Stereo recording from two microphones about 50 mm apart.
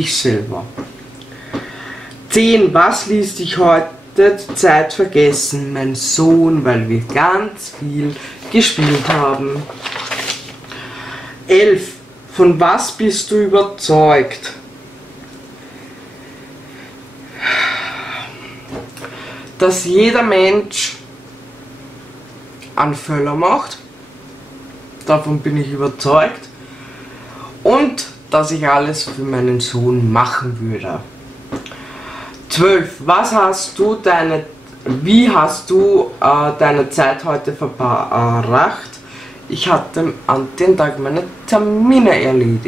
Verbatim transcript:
Ich selber. zehn. Was ließ dich heute die Zeit vergessen? Mein Sohn, weil wir ganz viel gespielt haben. elf. Von was bist du überzeugt? Dass jeder Mensch einen Fehler macht. Davon bin ich überzeugt. Und dass ich alles für meinen Sohn machen würde. zwölf. Was hast du deine, wie hast du äh, deine Zeit heute verbracht? Ich hatte an dem Tag meine Termine erledigt.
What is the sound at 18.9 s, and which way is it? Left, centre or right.
Speech, centre.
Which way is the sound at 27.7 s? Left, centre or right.
Centre.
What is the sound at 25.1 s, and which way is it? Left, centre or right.
Speech, centre.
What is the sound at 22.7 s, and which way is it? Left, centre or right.
Speech, centre.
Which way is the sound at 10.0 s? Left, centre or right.
Centre.